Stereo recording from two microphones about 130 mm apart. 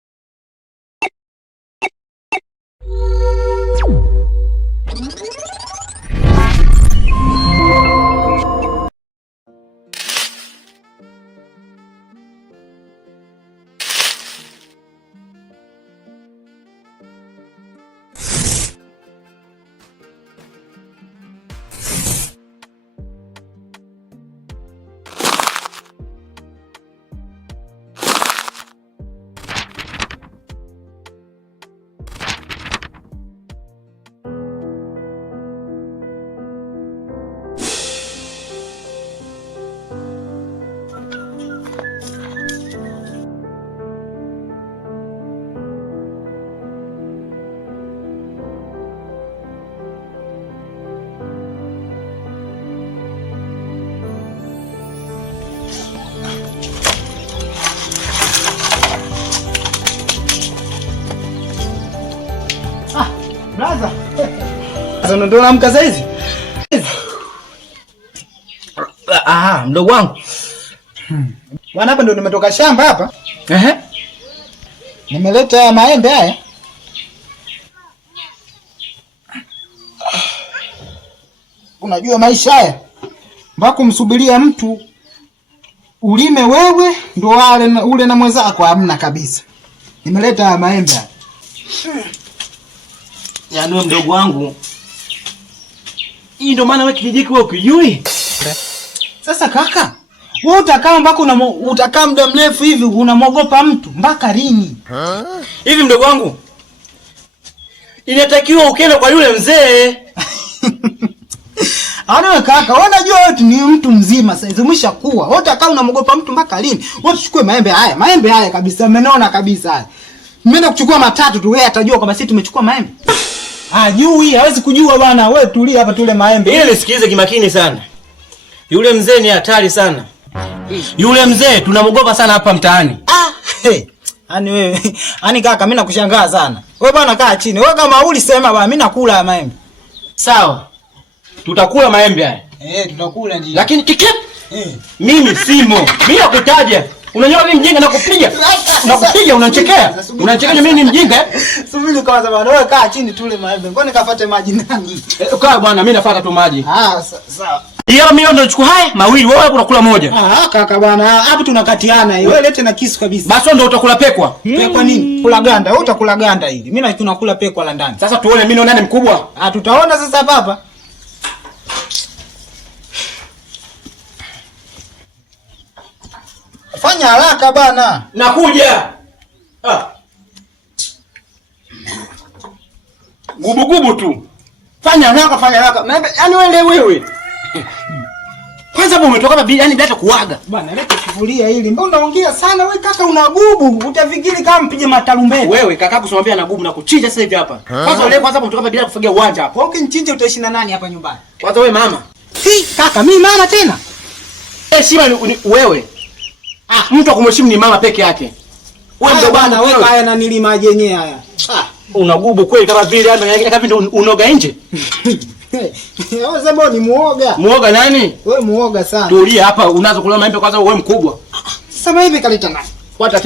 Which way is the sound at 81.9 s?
10° left (ahead or behind).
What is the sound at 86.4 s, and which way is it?
Speech, 10° left (ahead or behind).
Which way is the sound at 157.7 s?
Centre (ahead or behind).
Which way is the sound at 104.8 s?
Centre (ahead or behind).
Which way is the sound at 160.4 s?
90° left.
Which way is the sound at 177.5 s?
5° left (ahead or behind).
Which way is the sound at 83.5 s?
5° right (ahead or behind).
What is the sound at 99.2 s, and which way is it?
A man's voice, 15° right (ahead or behind).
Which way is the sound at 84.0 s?
15° left (ahead or behind).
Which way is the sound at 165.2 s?
Centre (ahead or behind).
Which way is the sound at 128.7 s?
5° left (ahead or behind).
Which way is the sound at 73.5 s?
Centre (ahead or behind).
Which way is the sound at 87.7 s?
15° left (ahead or behind).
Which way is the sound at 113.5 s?
5° right (ahead or behind).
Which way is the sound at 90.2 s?
15° left (ahead or behind).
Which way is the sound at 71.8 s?
30° right (ahead or behind).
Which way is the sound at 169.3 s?
5° right (ahead or behind).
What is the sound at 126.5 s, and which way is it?
Speech, 5° left (ahead or behind).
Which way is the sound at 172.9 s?
Centre (ahead or behind).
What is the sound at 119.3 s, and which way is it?
Speech, 15° right (ahead or behind).